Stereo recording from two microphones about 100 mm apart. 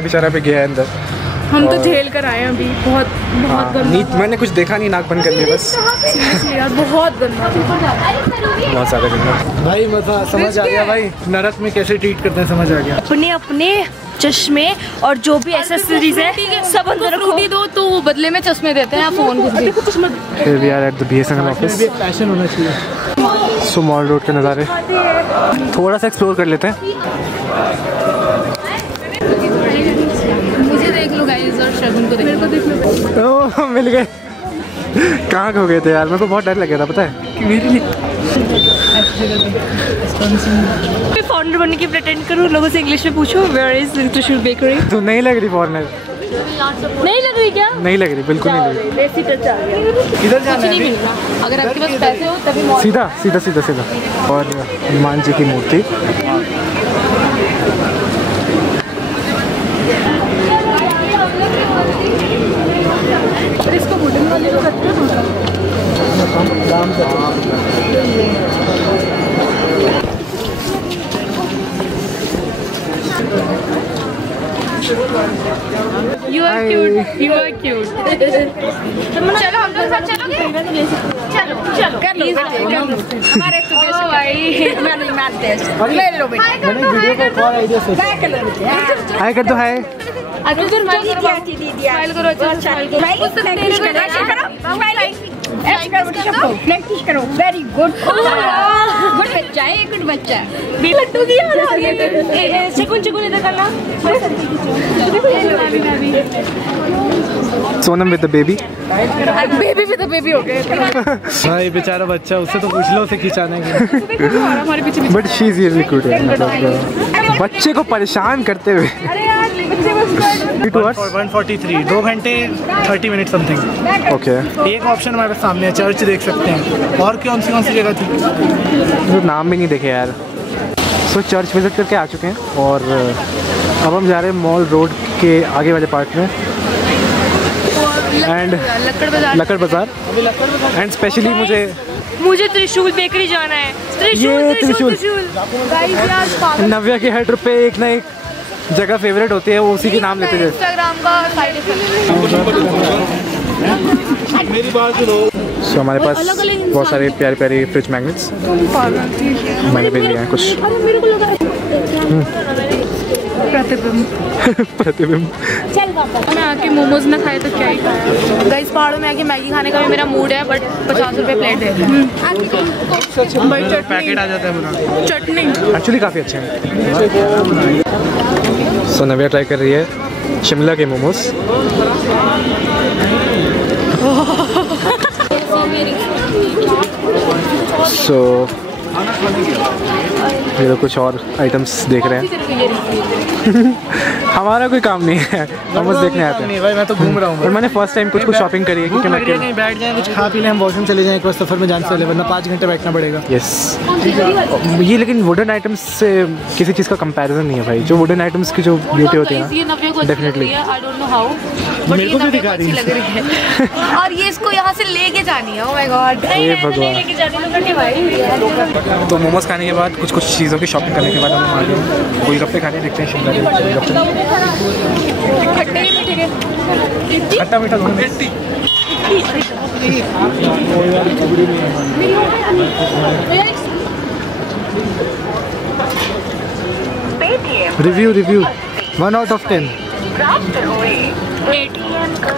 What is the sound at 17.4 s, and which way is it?
Speech, 15° right (ahead or behind).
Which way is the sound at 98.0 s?
Centre (ahead or behind).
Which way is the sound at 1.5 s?
25° left (ahead or behind).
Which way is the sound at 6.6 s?
25° left (ahead or behind).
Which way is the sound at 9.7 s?
60° left (ahead or behind).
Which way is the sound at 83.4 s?
20° right (ahead or behind).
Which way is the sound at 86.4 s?
25° left (ahead or behind).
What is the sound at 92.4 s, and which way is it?
A woman's voice, 30° right (ahead or behind).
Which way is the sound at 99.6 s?
40° right (ahead or behind).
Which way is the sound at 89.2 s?
Centre (ahead or behind).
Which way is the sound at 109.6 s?
35° left (ahead or behind).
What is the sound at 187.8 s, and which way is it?
Speech, 10° left (ahead or behind).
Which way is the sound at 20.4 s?
Centre (ahead or behind).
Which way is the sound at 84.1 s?
5° left (ahead or behind).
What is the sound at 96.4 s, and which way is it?
A woman's voice, 20° right (ahead or behind).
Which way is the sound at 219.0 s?
Centre (ahead or behind).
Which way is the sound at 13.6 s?
Centre (ahead or behind).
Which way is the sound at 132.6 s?
5° left (ahead or behind).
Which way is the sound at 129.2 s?
15° left (ahead or behind).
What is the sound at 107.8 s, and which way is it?
Speech, 5° left (ahead or behind).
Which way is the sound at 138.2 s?
25° left (ahead or behind).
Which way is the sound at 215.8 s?
15° left (ahead or behind).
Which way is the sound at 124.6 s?
20° right (ahead or behind).